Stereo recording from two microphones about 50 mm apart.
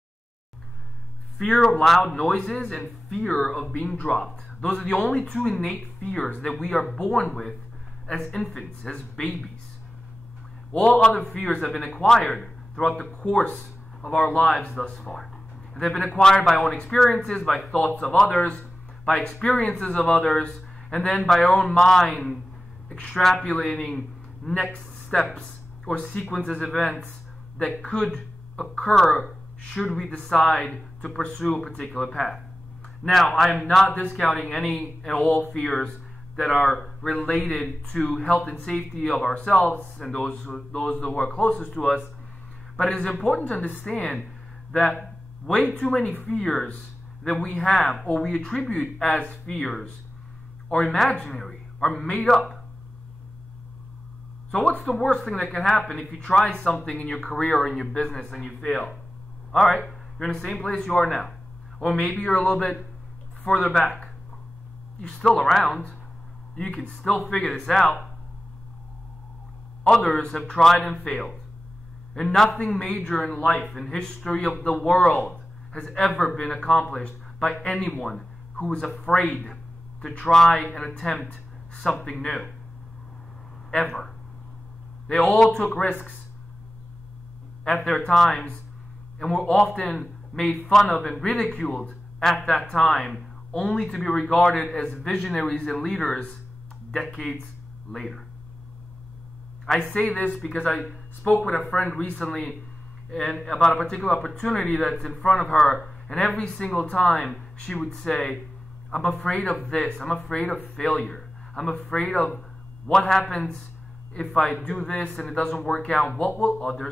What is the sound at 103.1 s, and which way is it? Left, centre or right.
A man's voice, centre.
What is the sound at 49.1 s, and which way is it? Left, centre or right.
Speech, left.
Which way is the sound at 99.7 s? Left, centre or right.
Centre.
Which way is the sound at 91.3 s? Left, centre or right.
Left.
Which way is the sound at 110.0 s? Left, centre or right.
Centre.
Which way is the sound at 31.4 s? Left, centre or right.
Centre.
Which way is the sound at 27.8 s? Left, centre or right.
Centre.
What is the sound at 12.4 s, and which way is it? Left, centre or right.
A man's voice, centre.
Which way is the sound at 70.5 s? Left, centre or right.
Centre.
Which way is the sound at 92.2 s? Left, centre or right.
Centre.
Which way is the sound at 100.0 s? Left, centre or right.
Left.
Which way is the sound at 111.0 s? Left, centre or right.
Centre.